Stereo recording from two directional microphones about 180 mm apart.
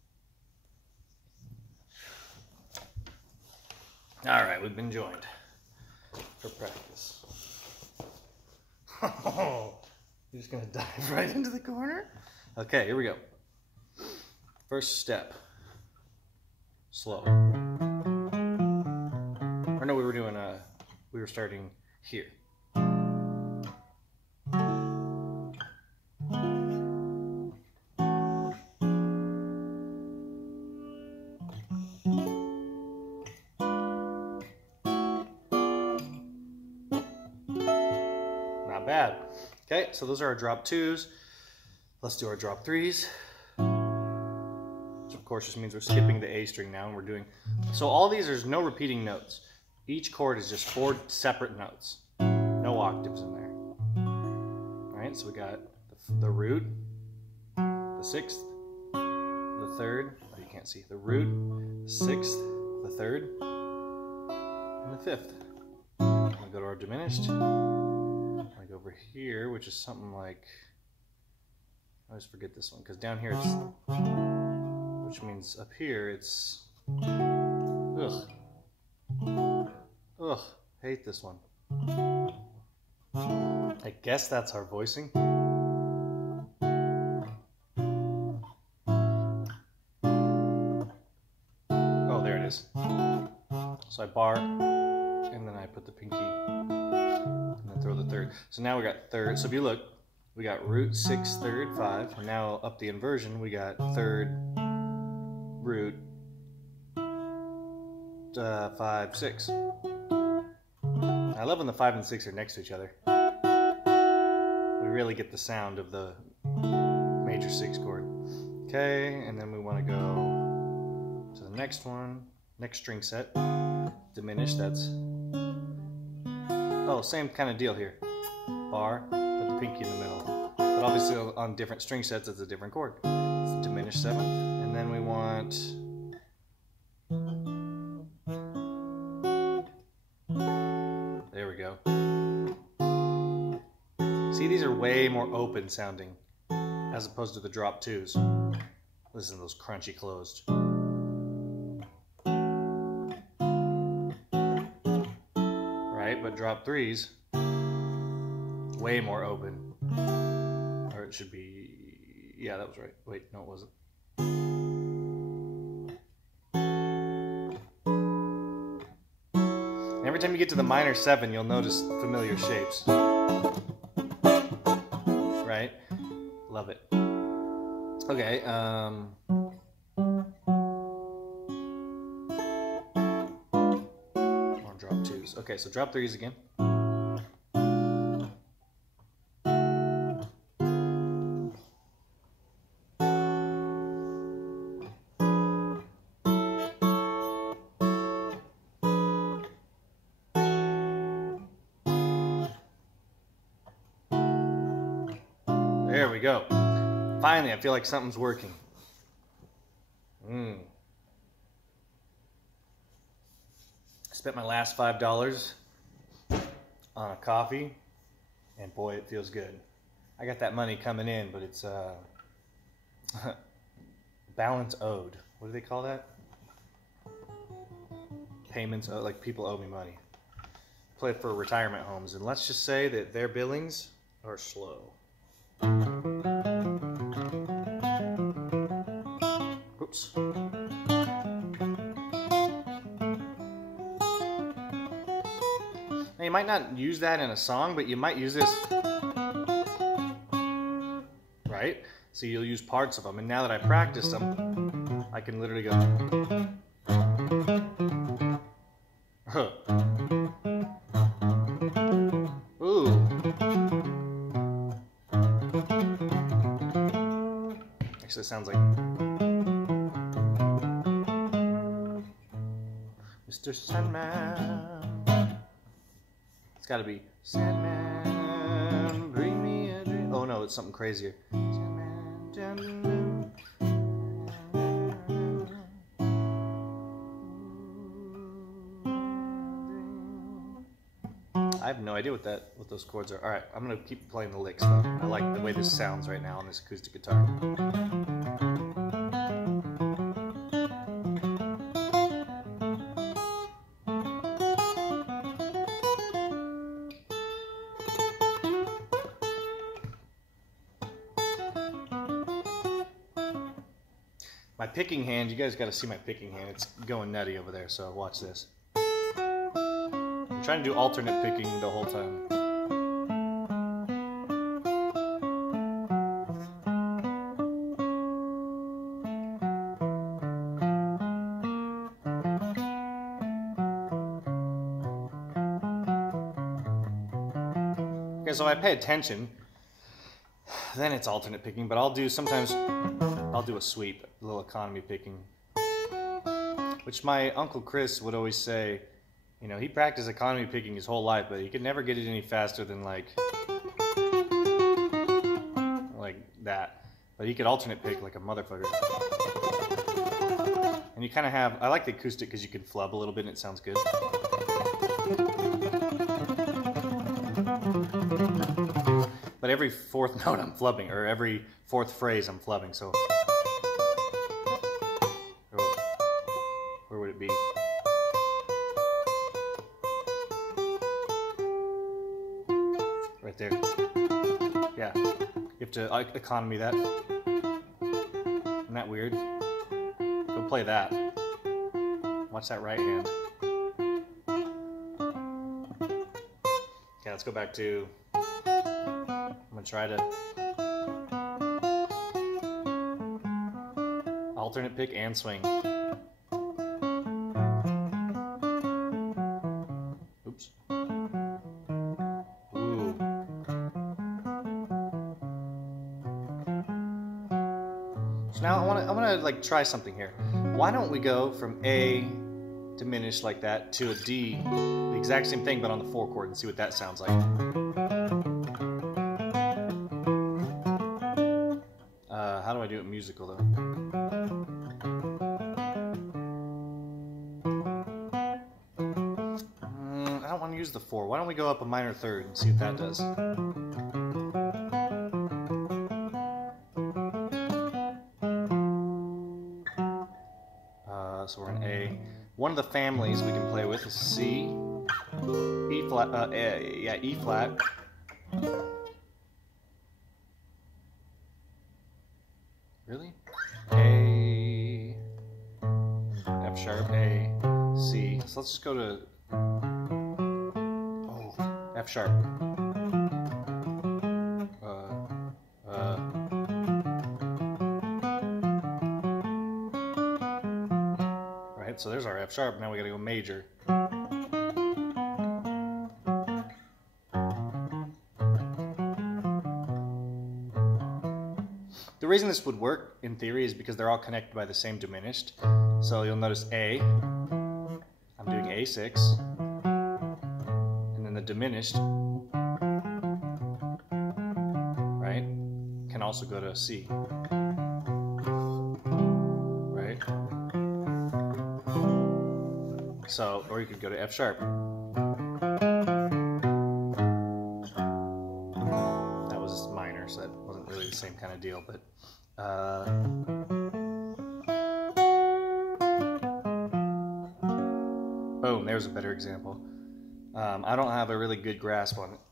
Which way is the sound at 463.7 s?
5° left (ahead or behind).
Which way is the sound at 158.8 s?
5° right (ahead or behind).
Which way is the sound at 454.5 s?
20° right (ahead or behind).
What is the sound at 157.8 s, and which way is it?
Music, 20° right (ahead or behind).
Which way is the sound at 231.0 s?
10° right (ahead or behind).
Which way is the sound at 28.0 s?
30° right (ahead or behind).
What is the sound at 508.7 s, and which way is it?
Music, 25° right (ahead or behind).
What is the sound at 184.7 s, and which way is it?
Music, 5° right (ahead or behind).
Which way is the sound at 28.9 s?
25° right (ahead or behind).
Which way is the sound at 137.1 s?
40° right (ahead or behind).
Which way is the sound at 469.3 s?
20° right (ahead or behind).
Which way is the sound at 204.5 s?
25° right (ahead or behind).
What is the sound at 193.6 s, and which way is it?
Music, 15° right (ahead or behind).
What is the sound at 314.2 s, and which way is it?
Speech, 5° right (ahead or behind).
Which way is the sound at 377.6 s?
Centre (ahead or behind).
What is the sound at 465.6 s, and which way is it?
Music, 20° right (ahead or behind).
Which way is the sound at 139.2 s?
40° right (ahead or behind).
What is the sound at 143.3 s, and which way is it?
Music, 35° right (ahead or behind).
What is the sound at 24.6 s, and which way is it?
Guitar, 30° right (ahead or behind).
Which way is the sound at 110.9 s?
30° right (ahead or behind).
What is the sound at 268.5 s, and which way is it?
Music, 30° right (ahead or behind).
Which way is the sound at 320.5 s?
5° left (ahead or behind).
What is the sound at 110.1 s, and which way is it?
Music, 10° right (ahead or behind).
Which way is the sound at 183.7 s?
40° right (ahead or behind).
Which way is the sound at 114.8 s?
5° right (ahead or behind).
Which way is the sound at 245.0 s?
35° right (ahead or behind).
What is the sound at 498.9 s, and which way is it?
Music, 25° right (ahead or behind).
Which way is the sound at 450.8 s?
5° left (ahead or behind).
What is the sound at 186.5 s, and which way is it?
Music, 30° right (ahead or behind).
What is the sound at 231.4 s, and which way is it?
Speech, 5° right (ahead or behind).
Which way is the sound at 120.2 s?
35° right (ahead or behind).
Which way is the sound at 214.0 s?
10° right (ahead or behind).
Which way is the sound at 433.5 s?
15° right (ahead or behind).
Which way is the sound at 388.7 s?
10° left (ahead or behind).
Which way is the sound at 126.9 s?
5° right (ahead or behind).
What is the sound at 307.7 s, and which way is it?
Music, 35° right (ahead or behind).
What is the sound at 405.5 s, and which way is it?
Guitar, 25° right (ahead or behind).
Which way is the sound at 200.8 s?
30° right (ahead or behind).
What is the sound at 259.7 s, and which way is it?
Music, 30° right (ahead or behind).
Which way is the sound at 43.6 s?
30° right (ahead or behind).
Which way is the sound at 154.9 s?
30° right (ahead or behind).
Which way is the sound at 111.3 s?
5° right (ahead or behind).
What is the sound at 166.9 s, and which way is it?
Music, 5° right (ahead or behind).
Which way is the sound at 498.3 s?
Centre (ahead or behind).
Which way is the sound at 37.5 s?
15° right (ahead or behind).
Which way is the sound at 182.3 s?
35° right (ahead or behind).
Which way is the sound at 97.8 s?
5° right (ahead or behind).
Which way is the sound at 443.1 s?
20° right (ahead or behind).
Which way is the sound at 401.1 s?
15° right (ahead or behind).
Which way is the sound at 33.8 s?
25° right (ahead or behind).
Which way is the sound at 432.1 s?
5° left (ahead or behind).